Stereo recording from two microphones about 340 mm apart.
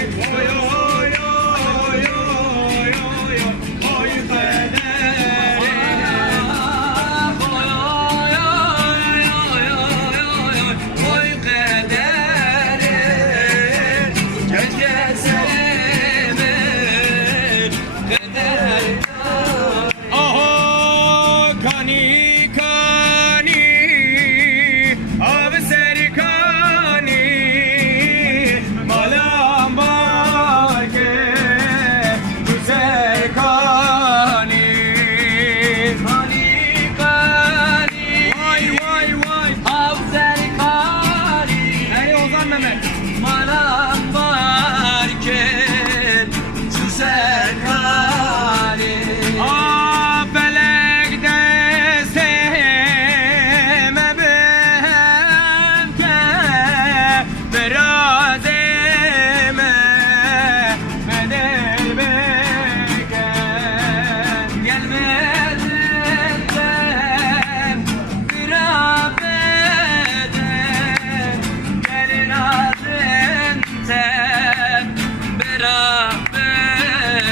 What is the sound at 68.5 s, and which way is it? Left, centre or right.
Music, centre.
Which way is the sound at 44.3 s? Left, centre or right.
Centre.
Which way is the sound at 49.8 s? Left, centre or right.
Centre.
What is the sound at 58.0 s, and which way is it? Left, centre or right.
Music, centre.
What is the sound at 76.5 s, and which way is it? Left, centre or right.
Music, centre.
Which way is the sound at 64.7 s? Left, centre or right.
Centre.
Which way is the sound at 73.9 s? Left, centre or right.
Centre.